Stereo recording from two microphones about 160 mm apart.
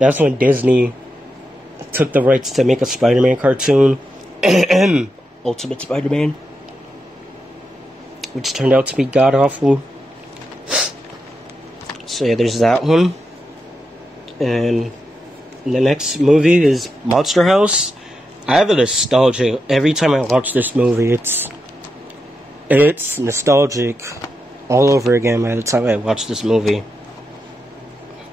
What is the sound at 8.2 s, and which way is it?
Speech, centre (ahead or behind).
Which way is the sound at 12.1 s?
Centre (ahead or behind).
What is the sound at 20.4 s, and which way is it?
Speech, 10° right (ahead or behind).